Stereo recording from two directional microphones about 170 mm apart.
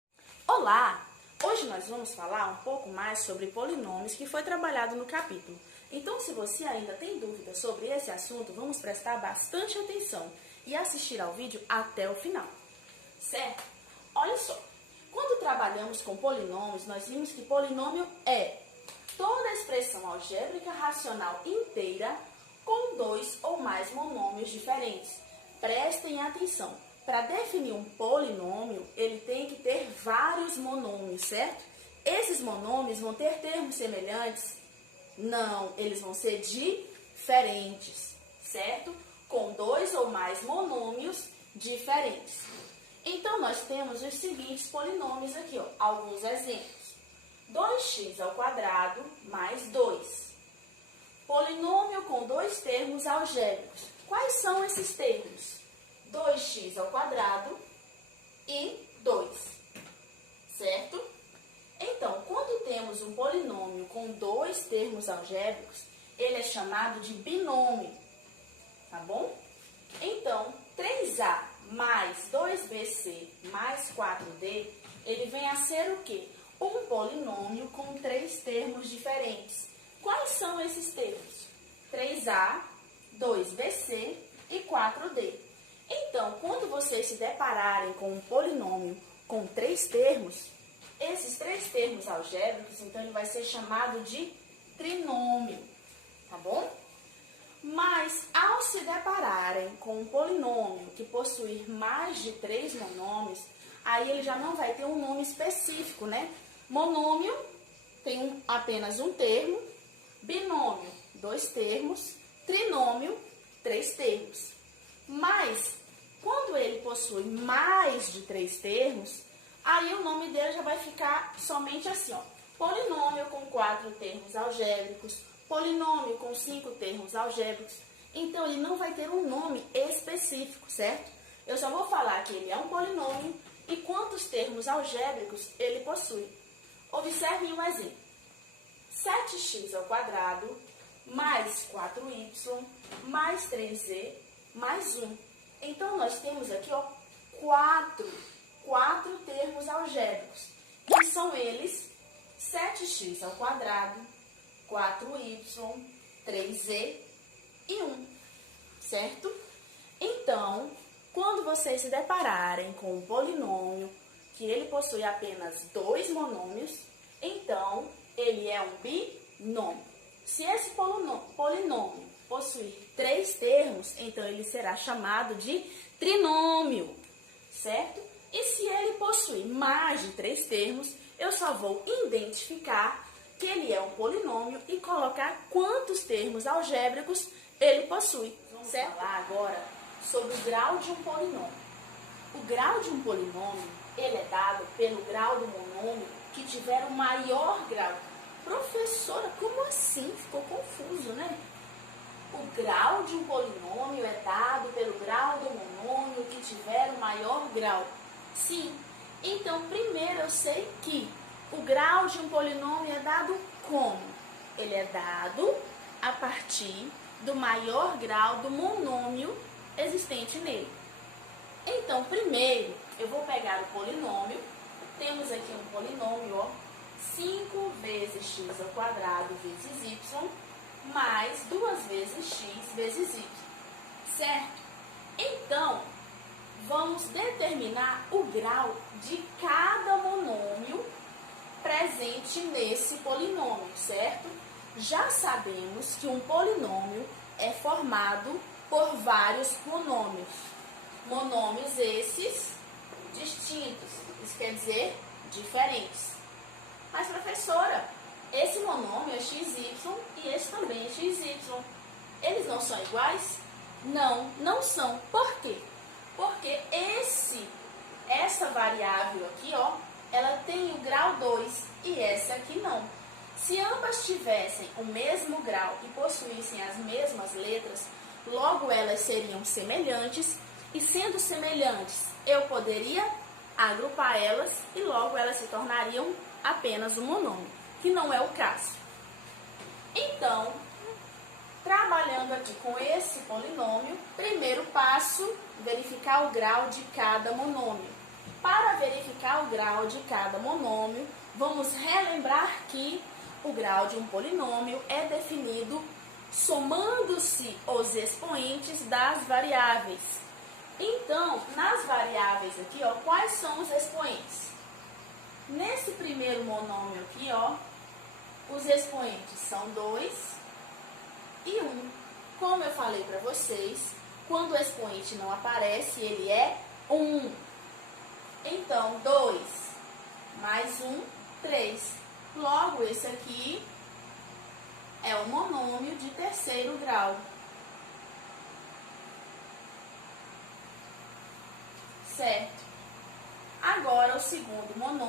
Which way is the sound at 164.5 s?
10° right (ahead or behind).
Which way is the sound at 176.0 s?
5° right (ahead or behind).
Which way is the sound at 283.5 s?
10° right (ahead or behind).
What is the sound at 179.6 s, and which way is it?
A woman's voice, 20° right (ahead or behind).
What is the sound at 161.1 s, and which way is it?
A woman's voice, 15° right (ahead or behind).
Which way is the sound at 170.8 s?
15° right (ahead or behind).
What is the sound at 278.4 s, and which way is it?
A woman's voice, 20° right (ahead or behind).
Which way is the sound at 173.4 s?
20° right (ahead or behind).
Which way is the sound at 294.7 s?
20° right (ahead or behind).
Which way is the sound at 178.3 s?
30° right (ahead or behind).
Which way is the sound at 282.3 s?
25° right (ahead or behind).